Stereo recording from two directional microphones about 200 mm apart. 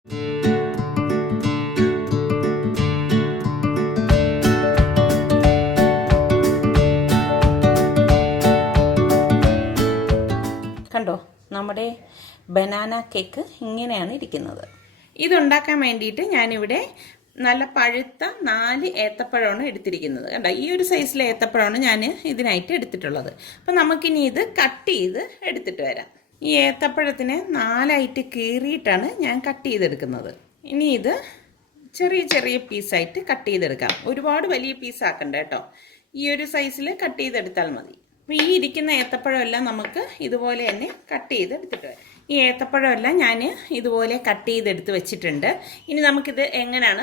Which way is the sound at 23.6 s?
50° left (ahead or behind).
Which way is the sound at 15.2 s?
55° left (ahead or behind).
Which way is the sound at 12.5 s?
15° left (ahead or behind).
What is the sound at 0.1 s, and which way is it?
Music, centre (ahead or behind).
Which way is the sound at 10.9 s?
15° left (ahead or behind).